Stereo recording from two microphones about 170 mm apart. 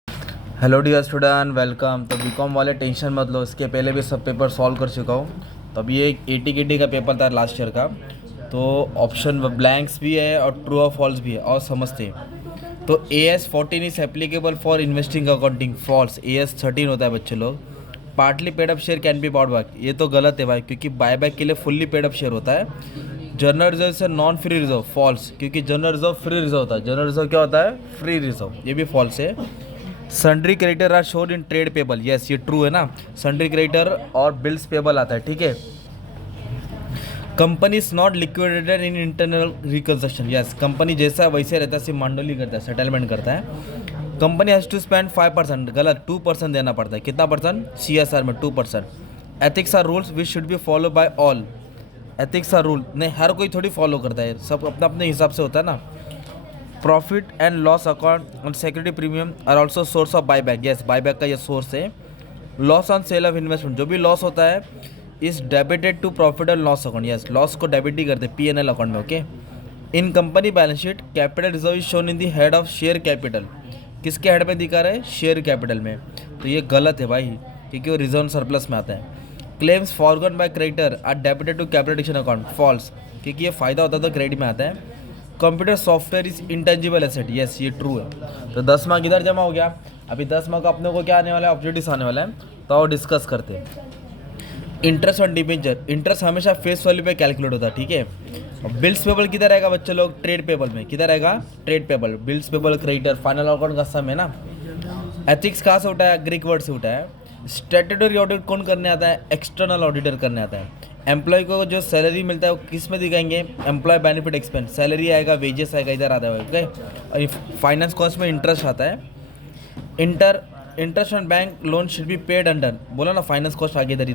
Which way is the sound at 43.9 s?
65° left (ahead or behind).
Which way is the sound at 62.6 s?
70° left (ahead or behind).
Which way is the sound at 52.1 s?
90° left.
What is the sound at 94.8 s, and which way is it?
A man's voice, 55° left (ahead or behind).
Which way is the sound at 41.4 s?
55° left (ahead or behind).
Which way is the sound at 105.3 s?
50° left (ahead or behind).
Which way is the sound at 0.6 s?
20° left (ahead or behind).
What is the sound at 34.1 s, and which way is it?
A man's voice, 20° left (ahead or behind).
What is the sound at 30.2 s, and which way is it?
Speech, 90° left.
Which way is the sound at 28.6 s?
50° left (ahead or behind).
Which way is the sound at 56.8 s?
90° left.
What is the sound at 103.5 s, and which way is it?
A man's voice, 35° left (ahead or behind).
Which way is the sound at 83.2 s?
60° left (ahead or behind).